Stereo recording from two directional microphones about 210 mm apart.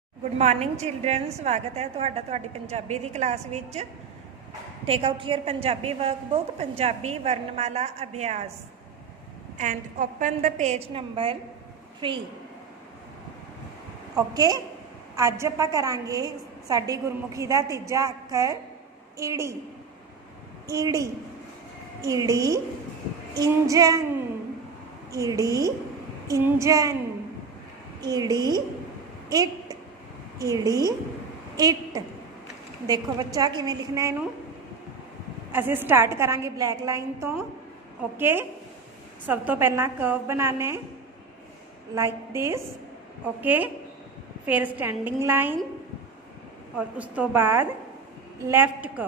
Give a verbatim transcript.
Good morning children, स्वागत है तुहाडा तुहाडी पंजाबी दी class which. Take out your Punjabi workbook, Punjabi वर्णमाला अभ्यास and open the page number three. Okay, अज आपां करांगे साडी गुरमुखी दा तीजा अखर ईड़ी। ईड़ी ईड़ी इंजन, ईड़ी इंजन। ईड़ी it, ईड़ी it. देखो बच्चा किवें लिखना है इनू। असीं स्टार्ट करांगे ब्लैक लाइन तो। ओके, सब तो पहला कर्व बनाने लाइक दिस। ओके, फिर स्टैंडिंग लाइन और उस तो बाद लैफ्ट कर्व।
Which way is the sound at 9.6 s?
35° right (ahead or behind).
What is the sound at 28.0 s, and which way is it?
A woman's voice, 20° right (ahead or behind).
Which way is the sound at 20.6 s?
15° right (ahead or behind).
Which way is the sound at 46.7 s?
5° right (ahead or behind).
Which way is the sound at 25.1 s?
15° right (ahead or behind).